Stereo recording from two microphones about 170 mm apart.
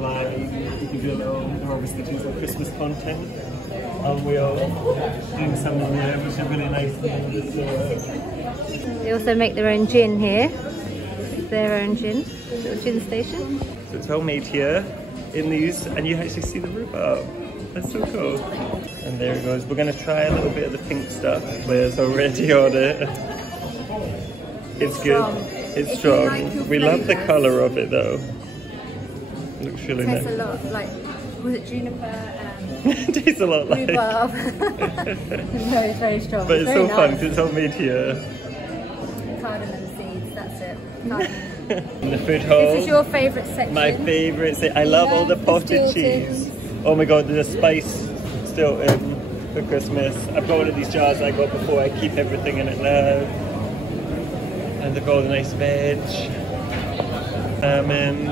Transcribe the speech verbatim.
Like, you can do a little harvest and some Christmas content. And we are doing something there which is really nice. They also make their own gin here. It's their own gin, little gin station. So it's all made here in these, and you actually see the rhubarb. That's so cool. And there it goes. We're going to try a little bit of the pink stuff. There's already on it. It's good. It's strong. We love the colour of it though. It looks really nice. It tastes a lot like, was it juniper and it tastes a lot like rhubarb. Very, very strong. But it's, it's so nice. Fun because it's all made here. Cardamom seeds, that's it. Cardamom. In the food hall. This is your favourite section. My favourite section. I love yeah, all the potted cheese. Oh my god, there's a spice Stilton for Christmas. I've got one of these jars I got before. I keep everything in it now. And they've got all the nice veg. Salmon.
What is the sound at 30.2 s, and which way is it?
Speech, 15° left (ahead or behind).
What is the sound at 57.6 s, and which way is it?
Speech, 10° left (ahead or behind).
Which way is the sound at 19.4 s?
10° left (ahead or behind).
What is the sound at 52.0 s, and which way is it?
Speech, 5° right (ahead or behind).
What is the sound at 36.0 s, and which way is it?
A woman's voice, 30° left (ahead or behind).